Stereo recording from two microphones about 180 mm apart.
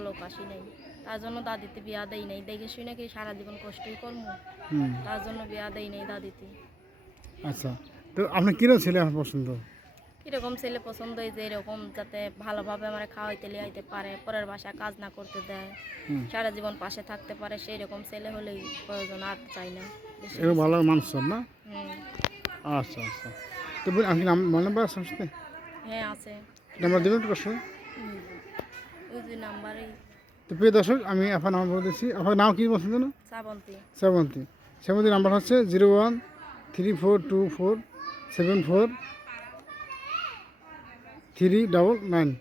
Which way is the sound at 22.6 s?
Centre (ahead or behind).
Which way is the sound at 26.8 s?
5° left (ahead or behind).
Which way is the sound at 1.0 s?
5° right (ahead or behind).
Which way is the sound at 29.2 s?
Centre (ahead or behind).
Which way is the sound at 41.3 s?
5° left (ahead or behind).